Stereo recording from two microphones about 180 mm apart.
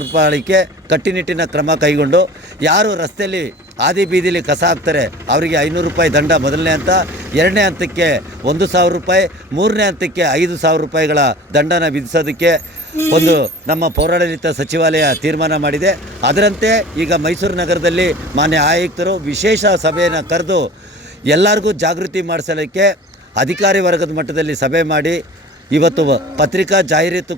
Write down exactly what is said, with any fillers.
ಪಾಲಿಕೆ ಕಟ್ಟುನಿಟ್ಟಿನ ಕ್ರಮ ಕೈಗೊಂಡು ಯಾರು ರಸ್ತೆಯಲ್ಲಿ ಆದಿ ಬೀದಿಲಿ ಕಸ ಹಾಕ್ತಾರೆ ಅವರಿಗೆ ಐನೂರು ರೂಪಾಯಿ ದಂಡ ಮೊದಲನೇ ಹಂತ, ಎರಡನೇ ಹಂತಕ್ಕೆ ಒಂದು ಸಾವಿರ ರೂಪಾಯಿ, ಮೂರನೇ ಹಂತಕ್ಕೆ ಐದು ಸಾವಿರ ರೂಪಾಯಿಗಳ ದಂಡನ ವಿಧಿಸೋದಕ್ಕೆ ಒಂದು ನಮ್ಮ ಪೌರಾಡಳಿತ ಸಚಿವಾಲಯ ತೀರ್ಮಾನ ಮಾಡಿದೆ. ಅದರಂತೆ ಈಗ ಮೈಸೂರು ನಗರದಲ್ಲಿ ಮಾನ್ಯ ಆಯುಕ್ತರು ವಿಶೇಷ ಸಭೆಯನ್ನು ಕರೆದು ಎಲ್ಲರಿಗೂ ಜಾಗೃತಿ ಮಾಡಿಸಲಿಕ್ಕೆ ಅಧಿಕಾರಿ ವರ್ಗದ ಮಟ್ಟದಲ್ಲಿ ಸಭೆ ಮಾಡಿ ಇವತ್ತು ಪತ್ರಿಕಾ ಜಾಹೀರಾತು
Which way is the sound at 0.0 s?
85° right.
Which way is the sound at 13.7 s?
65° right (ahead or behind).